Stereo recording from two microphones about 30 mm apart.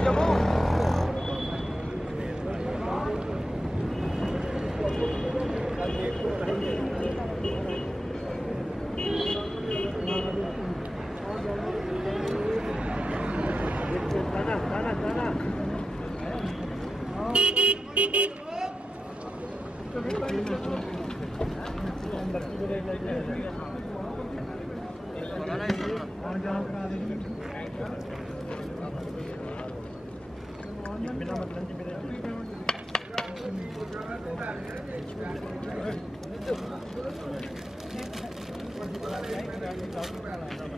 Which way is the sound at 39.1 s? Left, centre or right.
Centre.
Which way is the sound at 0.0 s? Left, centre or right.
Left.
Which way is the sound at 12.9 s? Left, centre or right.
Right.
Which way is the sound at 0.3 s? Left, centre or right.
Centre.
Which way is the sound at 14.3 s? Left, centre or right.
Left.